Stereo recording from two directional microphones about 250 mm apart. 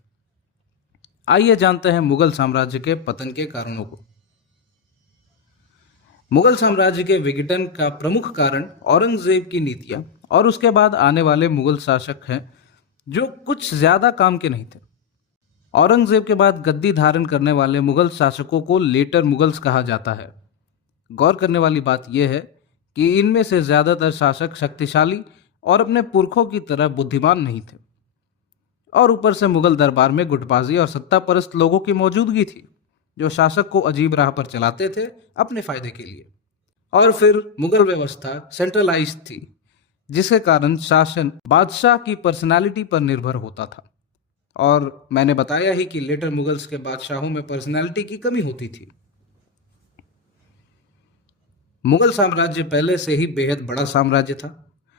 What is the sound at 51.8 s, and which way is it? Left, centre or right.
A man's voice, left.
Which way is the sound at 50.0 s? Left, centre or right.
Left.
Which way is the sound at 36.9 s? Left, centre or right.
Left.